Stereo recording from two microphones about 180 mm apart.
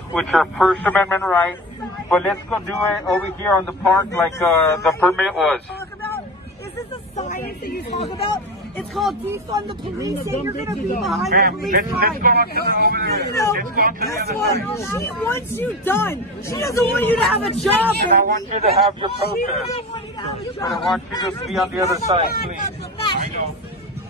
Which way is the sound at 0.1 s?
Centre (ahead or behind).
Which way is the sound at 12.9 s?
60° right (ahead or behind).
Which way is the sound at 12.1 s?
55° right (ahead or behind).